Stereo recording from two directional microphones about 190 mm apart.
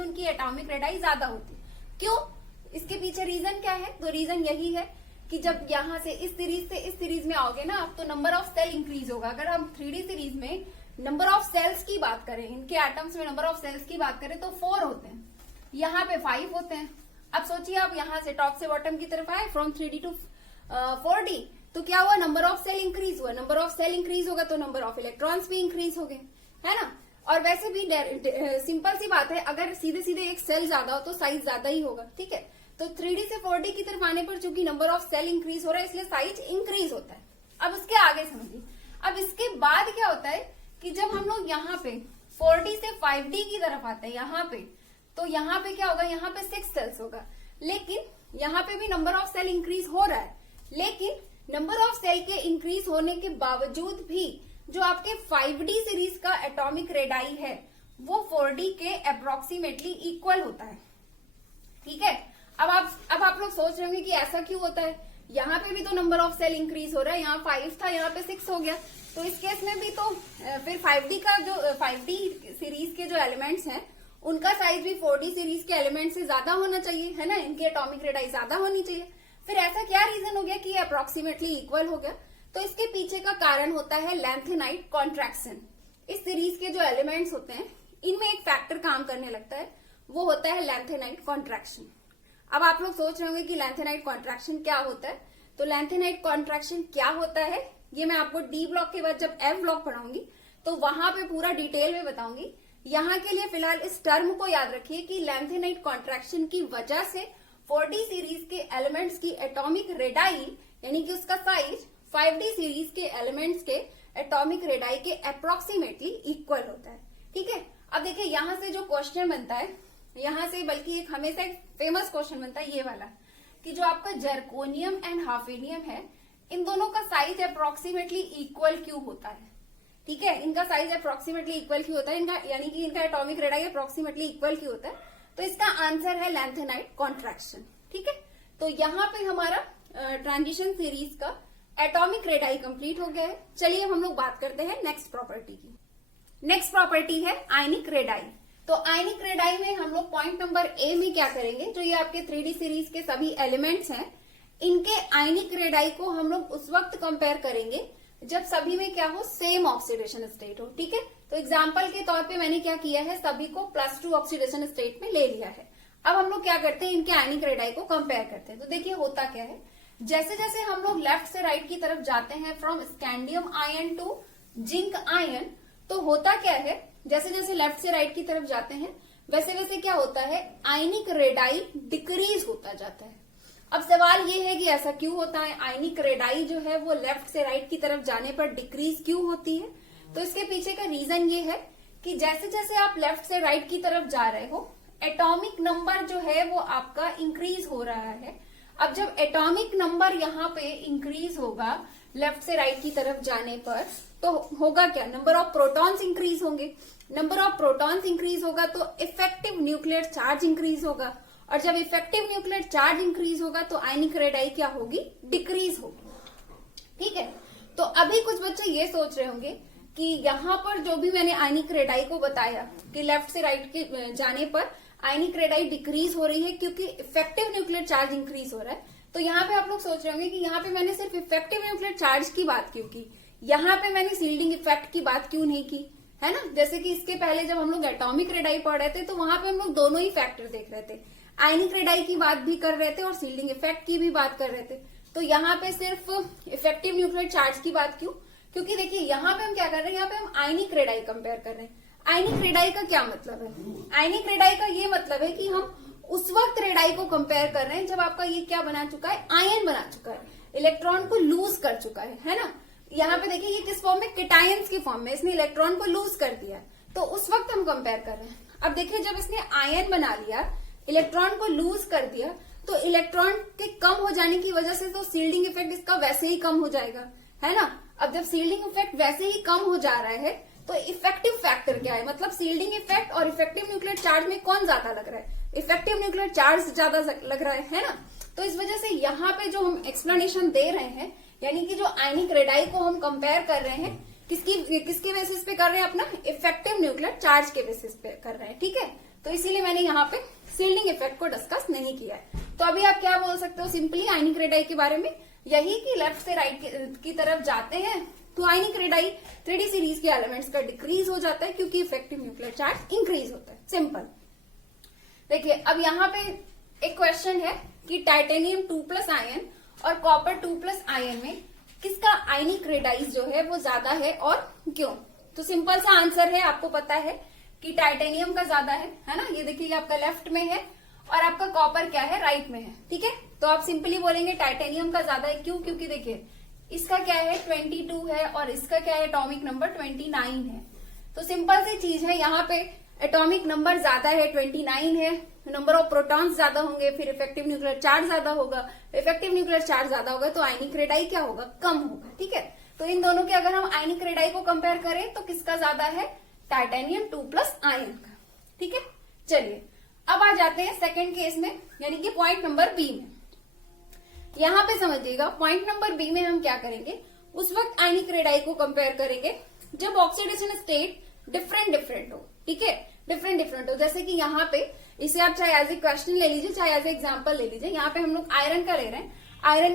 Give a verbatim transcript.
उनकी atomic radii ज्यादा होती। क्यों? इसके पीछे रीजन क्या है? तो रीजन यही है कि जब यहाँ से इस सीरीज से इस सीरीज में आओगे ना आप, तो नंबर ऑफ सेल इंक्रीज होगा। अगर हम थ्री डी सीरीज में नंबर ऑफ सेल्स की बात करें, इनके एटम्स में नंबर ऑफ सेल्स की बात करें तो फोर होते हैं, यहाँ पे फाइव होते हैं। अब सोचिए आप यहाँ से टॉप से बॉटम की तरफ आए from three D to four D, तो क्या हुआ? नंबर ऑफ सेल इंक्रीज हुआ। नंबर ऑफ सेल इंक्रीज होगा तो नंबर ऑफ इलेक्ट्रॉन्स भी इंक्रीज हो गए, है ना। और वैसे भी सिंपल सी बात है, अगर सीधे सीधे एक सेल ज्यादा हो तो साइज ज्यादा ही होगा, ठीक है। तो थ्री डी से फोर डी की तरफ आने पर चूंकि नंबर ऑफ सेल इंक्रीज हो रहा है इसलिए साइज इंक्रीज होता है। अब उसके आगे समझिए, अब इसके बाद क्या होता है कि जब हम लोग यहाँ पे फोर डी से फाइव डी की तरफ आते हैं यहाँ पे, तो यहाँ पे क्या होगा? यहाँ पे सिक्स सेल्स होगा, लेकिन यहाँ पे भी नंबर ऑफ सेल इंक्रीज हो रहा है, लेकिन नंबर ऑफ सेल के इंक्रीज होने के बावजूद भी जो आपके फाइव डी सीरीज का एटॉमिक रेडाई है वो फोर डी के अप्रोक्सीमेटली इक्वल होता है, ठीक है। अब आप अब आप लोग सोच रहे होंगे कि ऐसा क्यों होता है? यहाँ पे भी तो नंबर ऑफ सेल इंक्रीज हो रहा है, यहाँ फाइव था यहाँ पे सिक्स हो गया, तो इस केस में भी तो फिर फाइव डी का जो फाइव डी सीरीज के जो एलिमेंट्स हैं उनका साइज भी फोर डी सीरीज के एलिमेंट से ज्यादा होना चाहिए, है ना। इनकी एटॉमिक रेडाई ज्यादा होनी चाहिए। फिर ऐसा क्या रीजन हो गया कि अप्रोक्सीमेटली इक्वल हो गया? तो इसके पीछे का कारण होता है लैंथेनाइट कॉन्ट्रैक्शन। इस सीरीज के जो एलिमेंट्स होते हैं इनमें एक फैक्टर काम करने लगता है, वो होता है लैंथेनाइट कॉन्ट्रैक्शन। अब आप लोग सोच रहे होंगे कि लैंथेनाइट कॉन्ट्रैक्शन क्या होता है। तो लैंथेनाइट कॉन्ट्रैक्शन क्या होता है ये मैं आपको डी ब्लॉक के बाद जब एफ ब्लॉक पढ़ाऊंगी तो वहां पे पूरा डिटेल में बताऊंगी। यहाँ के लिए फिलहाल इस टर्म को याद रखिए कि लैंथेनाइट कॉन्ट्रैक्शन की वजह से फोर डी सीरीज के एलिमेंट्स की एटॉमिक रेडाई यानी कि उसका साइज फाइव डी सीरीज के एलिमेंट्स के एटॉमिक रेडाई के अप्रोक्सीमेटली इक्वल होता है, ठीक है। अब देखिए यहाँ से जो क्वेश्चन बनता है, यहाँ से बल्कि एक हमेशा एक फेमस क्वेश्चन बनता है ये वाला कि जो आपका जर्कोनियम एंड हाफेनियम है इन दोनों का साइज अप्रोक्सीमेटली इक्वल क्यों होता है, ठीक है। इनका साइज अप्रोक्सीमेटली इक्वल क्यों होता है, इनका यानी कि इनका एटॉमिक रेडाई अप्रोक्सीमेटली इक्वल क्यों होता है? तो इसका आंसर है लैंथेनाइट कॉन्ट्रैक्शन, ठीक है। तो यहाँ पे हमारा ट्रांजिशन सीरीज का एटॉमिक रेडाई कंप्लीट हो गया है। चलिए हम लोग बात करते हैं नेक्स्ट प्रॉपर्टी की। नेक्स्ट प्रॉपर्टी है आयनिक रेडाई। तो आयनिक रेडाई में हम लोग पॉइंट नंबर ए में क्या करेंगे, जो ये आपके थ्री डी सीरीज के सभी एलिमेंट्स हैं इनके आयनिक रेडाई को हम लोग उस वक्त कंपेयर करेंगे जब सभी में क्या हो, सेम ऑक्सीडेशन स्टेट हो, ठीक है। तो एग्जांपल के तौर पे मैंने क्या किया है, सभी को प्लस टू ऑक्सीडेशन स्टेट में ले लिया है। अब हम लोग क्या करते हैं, इनके आयनिक रेडाई को कंपेयर करते हैं। तो देखिए होता क्या है, जैसे जैसे हम लोग लेफ्ट से राइट की तरफ जाते हैं from scandium ion to zinc ion, तो होता क्या है, जैसे जैसे लेफ्ट से राइट की तरफ जाते हैं वैसे वैसे क्या होता है, आयनिक रेडाई डिक्रीज होता जाता है। अब सवाल ये है कि ऐसा क्यों होता है, आयनिक रेडाई जो है वो लेफ्ट से राइट की तरफ जाने पर डिक्रीज क्यों होती है? तो इसके पीछे का रीजन ये है कि जैसे जैसे आप लेफ्ट से राइट की तरफ जा रहे हो एटॉमिक नंबर जो है वो आपका इंक्रीज हो रहा है। अब जब एटॉमिक नंबर यहाँ पे इंक्रीज होगा लेफ्ट से राइट की तरफ जाने पर, तो होगा क्या, नंबर ऑफ प्रोटॉन्स इंक्रीज होंगे। नंबर ऑफ प्रोटॉन्स इंक्रीज होगा तो इफेक्टिव न्यूक्लियर चार्ज इंक्रीज होगा, और जब इफेक्टिव न्यूक्लियर चार्ज इंक्रीज होगा तो आयनिक रेडाई क्या होगी, डिक्रीज होगी। ठीक है, तो अभी कुछ बच्चे ये सोच रहे होंगे कि यहाँ पर जो भी मैंने आयनिक रेडाई को बताया कि लेफ्ट से राइट के जाने पर आयनिक रेडाई डिक्रीज हो रही है क्योंकि इफेक्टिव न्यूक्लियर चार्ज इंक्रीज हो रहा है, तो यहाँ पे आप लोग सोच रहे होंगे कि यहाँ पे मैंने सिर्फ इफेक्टिव न्यूक्लियर चार्ज की बात क्यों की, यहाँ पे मैंने शील्डिंग इफेक्ट की बात क्यों नहीं की, है ना। जैसे कि इसके पहले जब हम लोग एटॉमिक रेडाई पढ़ रहे थे तो वहां पे हम लोग दोनों ही फैक्टर देख रहे थे, आयनिक रेडाई की बात भी कर रहे थे और शील्डिंग इफेक्ट की भी बात कर रहे थे। तो यहाँ पे सिर्फ इफेक्टिव न्यूक्लियर चार्ज की बात क्यों, क्योंकि देखिए यहाँ पे हम क्या कर रहे हैं, यहाँ पे हम आयनिक रेडाई कंपेयर कर रहे हैं। आयनिक रेडाई का क्या मतलब है, आयनिक रेडाई का ये मतलब है कि हम उस वक्त रेडाई को कंपेयर कर रहे हैं जब आपका ये क्या बना चुका है, आयन बना चुका है, इलेक्ट्रॉन को लूज कर चुका है, है ना। यहाँ पे देखिए ये किस फॉर्म में, केटायंस की फॉर्म में, इसने इलेक्ट्रॉन को लूज कर दिया, तो उस वक्त हम कंपेयर कर रहे हैं। अब देखिए जब इसने आयन बना लिया, इलेक्ट्रॉन को लूज कर दिया, तो इलेक्ट्रॉन के कम हो जाने की वजह से तो शील्डिंग इफेक्ट इसका वैसे ही कम हो जाएगा, है ना। अब जब शील्डिंग इफेक्ट वैसे ही कम हो जा रहा है तो इफेक्टिव फैक्टर क्या है, मतलब शील्डिंग इफेक्ट और इफेक्टिव न्यूक्लियर चार्ज में कौन ज्यादा लग रहा है, इफेक्टिव न्यूक्लियर चार्ज ज्यादा लग रहा है, है ना। तो इस वजह से यहाँ पे जो हम एक्सप्लेनेशन दे रहे हैं, यानी कि जो आयनिक रेडाई को हम कंपेयर कर रहे हैं, किसकी किसके बेसिस पे कर रहे हैं, अपना इफेक्टिव न्यूक्लियर चार्ज के बेसिस पे कर रहे हैं। ठीक है, तो इसीलिए मैंने यहाँ पे शील्डिंग इफेक्ट को डिस्कस नहीं किया है। तो अभी आप क्या बोल सकते हो सिंपली आयनिक रेडाई के बारे में, यही कि लेफ्ट से राइट की तरफ जाते हैं तो आयनिक रेडाई थ्री डी सीरीज के एलिमेंट्स का डिक्रीज हो जाता है क्योंकि इफेक्टिव न्यूक्लियर चार्ज इंक्रीज होता है, सिंपल। देखिए अब यहाँ पे एक क्वेश्चन है कि टाइटेनियम टू प्लस आयन और कॉपर टू प्लस आयन में किसका आयनिक रेडाइज जो है वो ज्यादा है और क्यों। तो सिंपल सा आंसर है, आपको पता है कि टाइटेनियम का ज्यादा है, है ना। ये देखिए आपका लेफ्ट में है और आपका कॉपर क्या है, राइट में है। ठीक है, तो आप सिंपली बोलेंगे टाइटेनियम का ज्यादा है, क्यों, क्योंकि देखिए इसका क्या है बाईस है और इसका क्या है एटॉमिक नंबर उनतीस है। तो सिंपल सी चीज है, यहाँ पे एटॉमिक नंबर ज्यादा है, उनतीस है, नंबर ऑफ प्रोटॉन्स ज्यादा होंगे, फिर इफेक्टिव न्यूक्लियर चार्ज ज्यादा होगा, इफेक्टिव न्यूक्लियर चार्ज ज्यादा होगा तो आयनिक रेडाई क्या होगा, कम होगा। ठीक है, तो इन दोनों के अगर हम आयनिक रेडाई को कंपेयर करें तो किसका ज्यादा है, टाइटेनियम टू प्लस आयन का। ठीक है, चलिए अब आ जाते हैं सेकेंड केस में, यानी कि पॉइंट नंबर बी में। यहाँ पे समझिएगा पॉइंट नंबर बी में हम क्या करेंगे, उस वक्त आयनिक रेडाई को कंपेयर करेंगे जब ऑक्सीडेशन स्टेट डिफरेंट डिफरेंट हो। ठीक है, डिफरेंट डिफरेंट हो, जैसे कि यहाँ पे इसे आप चाहे एज ए क्वेश्चन ले लीजिए चाहे एज ए एग्जाम्पल ले लीजिए। यहाँ पे हम लोग आयरन का ले रहे हैं, आयरन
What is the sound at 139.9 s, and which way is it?
A woman's voice, 25° right (ahead or behind).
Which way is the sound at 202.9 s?
25° right (ahead or behind).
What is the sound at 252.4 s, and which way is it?
A woman's voice, 20° right (ahead or behind).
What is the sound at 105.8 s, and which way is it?
A woman's voice, 20° right (ahead or behind).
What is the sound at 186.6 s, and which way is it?
A woman's voice, 20° right (ahead or behind).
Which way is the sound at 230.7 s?
20° right (ahead or behind).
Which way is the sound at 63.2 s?
15° right (ahead or behind).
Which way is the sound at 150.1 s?
20° right (ahead or behind).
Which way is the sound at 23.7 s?
20° right (ahead or behind).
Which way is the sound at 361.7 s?
15° right (ahead or behind).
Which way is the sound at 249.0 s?
15° right (ahead or behind).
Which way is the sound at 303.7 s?
20° right (ahead or behind).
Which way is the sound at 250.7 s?
20° right (ahead or behind).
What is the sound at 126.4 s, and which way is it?
A woman's voice, 5° right (ahead or behind).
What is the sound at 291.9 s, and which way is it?
A woman's voice, 25° right (ahead or behind).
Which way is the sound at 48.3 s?
15° right (ahead or behind).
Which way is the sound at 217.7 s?
20° right (ahead or behind).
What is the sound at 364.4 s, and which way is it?
A woman's voice, 15° right (ahead or behind).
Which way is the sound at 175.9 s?
25° right (ahead or behind).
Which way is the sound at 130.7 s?
15° right (ahead or behind).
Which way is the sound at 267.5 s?
15° right (ahead or behind).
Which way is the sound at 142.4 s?
25° right (ahead or behind).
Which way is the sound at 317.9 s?
20° right (ahead or behind).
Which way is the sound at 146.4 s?
10° right (ahead or behind).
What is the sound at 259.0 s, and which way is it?
A woman's voice, 20° right (ahead or behind).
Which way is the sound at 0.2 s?
5° right (ahead or behind).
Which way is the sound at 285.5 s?
15° right (ahead or behind).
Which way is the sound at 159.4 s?
20° right (ahead or behind).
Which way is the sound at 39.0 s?
Centre (ahead or behind).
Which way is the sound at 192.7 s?
20° right (ahead or behind).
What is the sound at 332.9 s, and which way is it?
A woman's voice, 15° right (ahead or behind).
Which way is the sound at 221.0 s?
25° right (ahead or behind).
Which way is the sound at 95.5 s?
20° right (ahead or behind).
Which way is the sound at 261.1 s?
15° right (ahead or behind).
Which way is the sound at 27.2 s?
15° right (ahead or behind).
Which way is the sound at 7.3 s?
5° right (ahead or behind).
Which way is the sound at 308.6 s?
20° right (ahead or behind).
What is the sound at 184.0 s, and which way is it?
A woman's voice, 20° right (ahead or behind).